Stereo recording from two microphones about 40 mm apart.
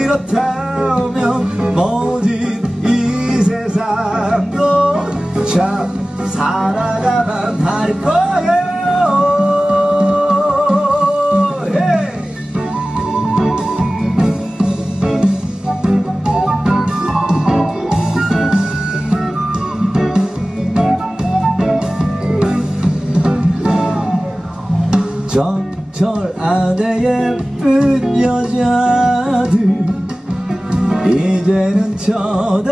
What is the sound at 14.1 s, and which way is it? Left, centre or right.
Music, centre.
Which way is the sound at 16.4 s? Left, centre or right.
Centre.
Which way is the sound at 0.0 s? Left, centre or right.
Centre.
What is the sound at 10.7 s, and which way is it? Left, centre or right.
Music, centre.